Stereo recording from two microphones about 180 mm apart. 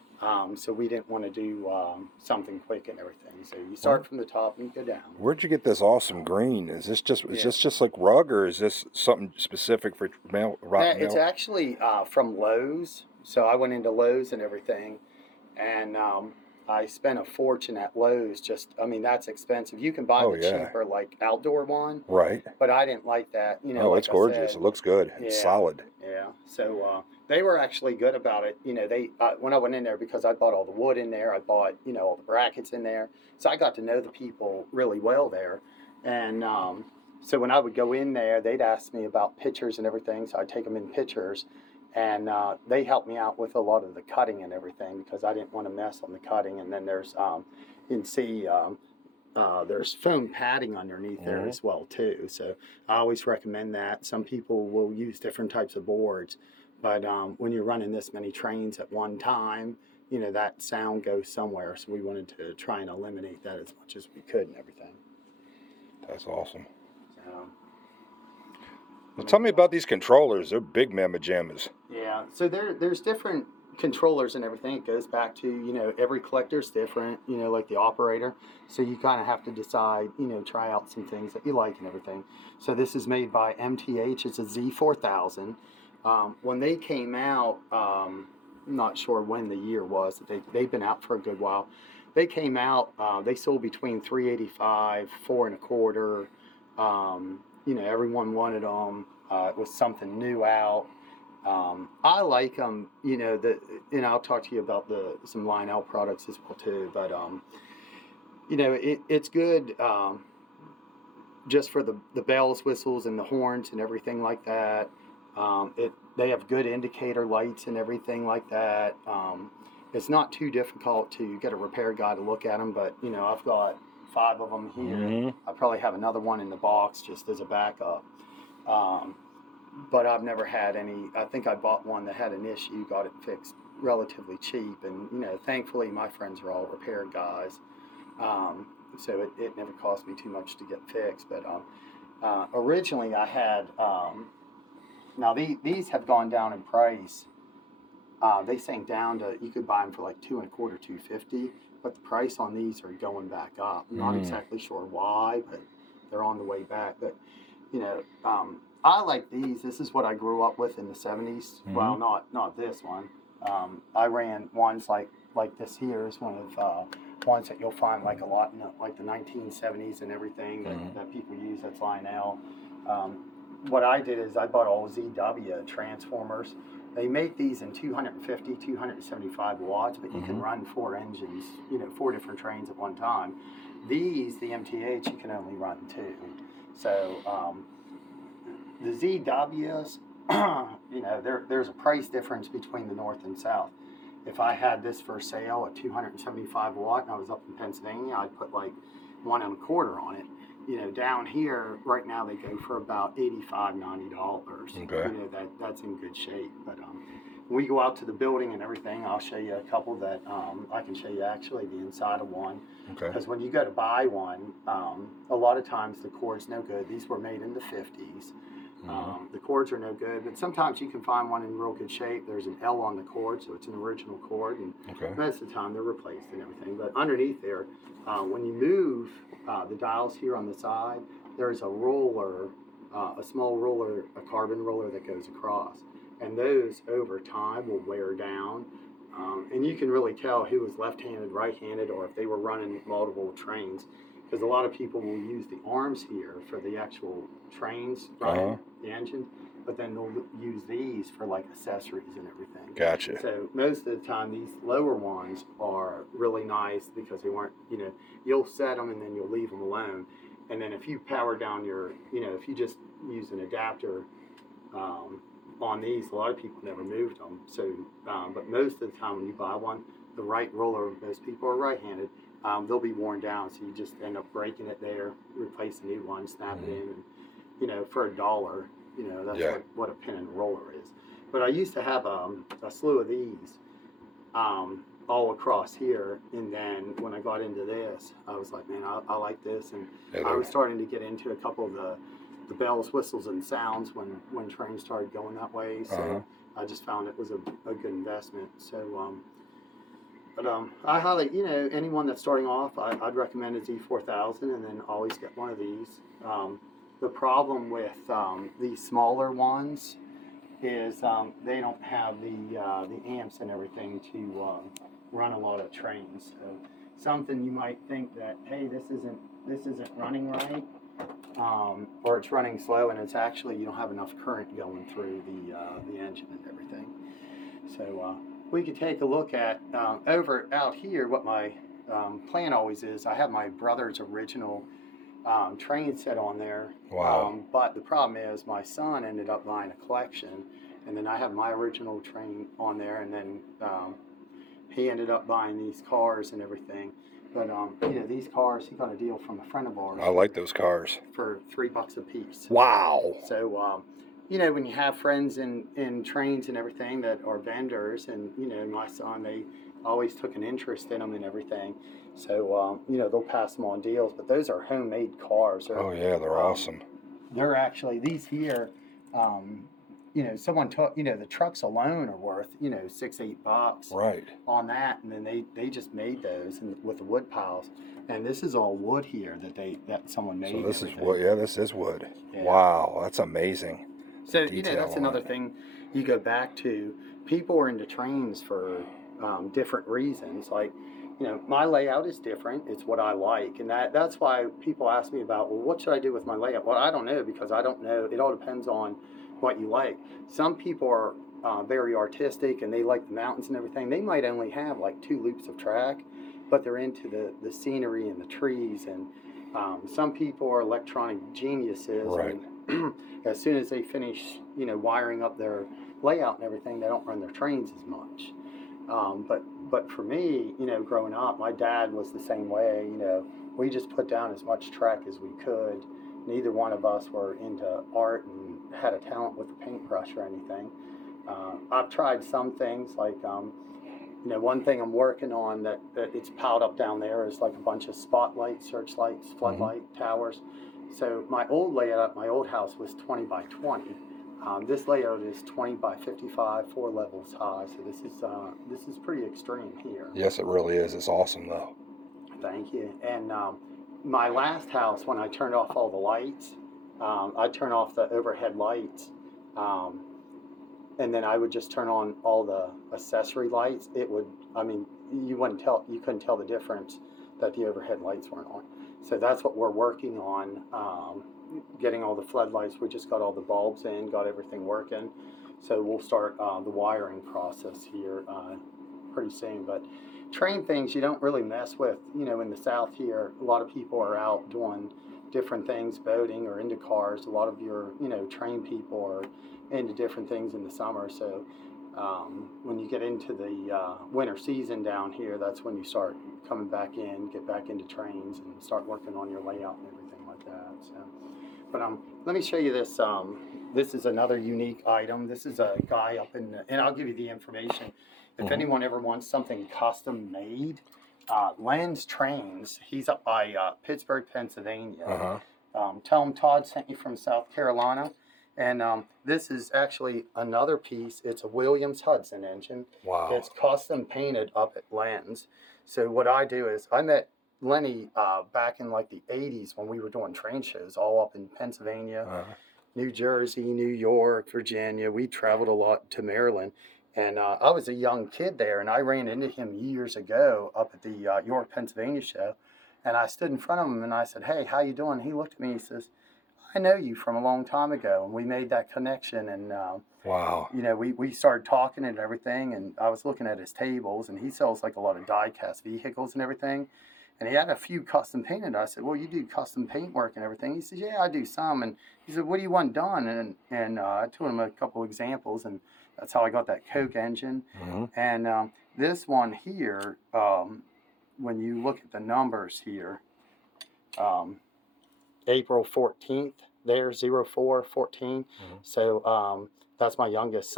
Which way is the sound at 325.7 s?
45° left (ahead or behind).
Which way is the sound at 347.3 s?
55° left (ahead or behind).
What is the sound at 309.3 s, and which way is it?
Speech, 40° left (ahead or behind).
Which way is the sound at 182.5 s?
10° left (ahead or behind).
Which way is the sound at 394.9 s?
5° left (ahead or behind).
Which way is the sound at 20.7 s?
60° left (ahead or behind).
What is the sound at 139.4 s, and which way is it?
Speech, 60° left (ahead or behind).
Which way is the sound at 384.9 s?
65° left (ahead or behind).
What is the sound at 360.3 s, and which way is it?
Speech, 5° left (ahead or behind).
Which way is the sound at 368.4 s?
40° left (ahead or behind).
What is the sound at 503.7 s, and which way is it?
Speech, 40° left (ahead or behind).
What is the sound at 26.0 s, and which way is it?
Speech, 90° left.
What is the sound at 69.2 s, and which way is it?
Speech, 5° left (ahead or behind).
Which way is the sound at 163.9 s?
15° left (ahead or behind).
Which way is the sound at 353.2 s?
70° left (ahead or behind).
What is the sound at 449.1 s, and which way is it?
Speech, 10° left (ahead or behind).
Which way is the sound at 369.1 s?
60° left (ahead or behind).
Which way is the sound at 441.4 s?
10° left (ahead or behind).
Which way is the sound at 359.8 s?
15° left (ahead or behind).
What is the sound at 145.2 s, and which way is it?
Speech, 10° left (ahead or behind).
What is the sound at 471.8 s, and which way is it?
Speech, 10° left (ahead or behind).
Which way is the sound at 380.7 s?
15° right (ahead or behind).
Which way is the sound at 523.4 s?
35° right (ahead or behind).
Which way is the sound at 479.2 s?
10° left (ahead or behind).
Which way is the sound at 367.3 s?
40° left (ahead or behind).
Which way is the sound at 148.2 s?
15° left (ahead or behind).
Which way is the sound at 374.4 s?
65° left (ahead or behind).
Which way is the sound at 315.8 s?
60° right (ahead or behind).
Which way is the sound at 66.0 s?
10° left (ahead or behind).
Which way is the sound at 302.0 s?
20° left (ahead or behind).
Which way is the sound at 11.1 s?
55° left (ahead or behind).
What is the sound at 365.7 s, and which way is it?
Speech, 5° left (ahead or behind).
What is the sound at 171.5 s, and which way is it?
Speech, 45° left (ahead or behind).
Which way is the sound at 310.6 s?
60° left (ahead or behind).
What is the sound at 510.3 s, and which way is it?
Speech, 15° left (ahead or behind).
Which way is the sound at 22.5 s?
65° left (ahead or behind).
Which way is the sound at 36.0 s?
50° left (ahead or behind).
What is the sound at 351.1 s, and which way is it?
Speech, 60° left (ahead or behind).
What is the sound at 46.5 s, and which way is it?
Speech, 5° left (ahead or behind).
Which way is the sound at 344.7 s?
65° left (ahead or behind).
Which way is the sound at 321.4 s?
45° right (ahead or behind).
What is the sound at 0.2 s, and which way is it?
Speech, 65° left (ahead or behind).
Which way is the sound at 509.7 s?
30° left (ahead or behind).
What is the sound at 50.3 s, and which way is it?
Speech, 60° left (ahead or behind).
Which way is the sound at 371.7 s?
65° left (ahead or behind).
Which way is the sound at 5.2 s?
25° right (ahead or behind).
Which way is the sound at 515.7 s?
25° right (ahead or behind).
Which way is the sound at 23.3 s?
65° left (ahead or behind).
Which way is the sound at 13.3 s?
70° left (ahead or behind).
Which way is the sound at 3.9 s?
65° left (ahead or behind).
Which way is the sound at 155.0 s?
30° left (ahead or behind).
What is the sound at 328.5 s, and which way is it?
Speech, 55° left (ahead or behind).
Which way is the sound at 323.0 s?
20° left (ahead or behind).